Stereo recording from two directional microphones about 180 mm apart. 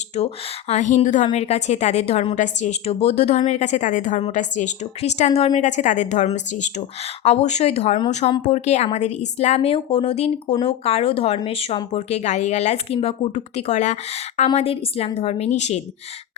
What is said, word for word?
হিন্দু ধর্মের কাছে তাদের ধর্মটা শ্রেষ্ঠ, বৌদ্ধ ধর্মের কাছে তাদের ধর্মটা শ্রেষ্ঠ, খ্রিস্টান ধর্মের কাছে তাদের ধর্ম শ্রেষ্ঠ। অবশ্যই ধর্ম সম্পর্কে আমাদের ইসলামেও কোনো দিন কোনো কারো ধর্মের সম্পর্কে গালিগালাজ কিংবা কটূক্তি করা আমাদের ইসলাম ধর্মে নিষেধ।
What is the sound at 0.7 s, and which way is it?
A woman's voice, 40° left (ahead or behind).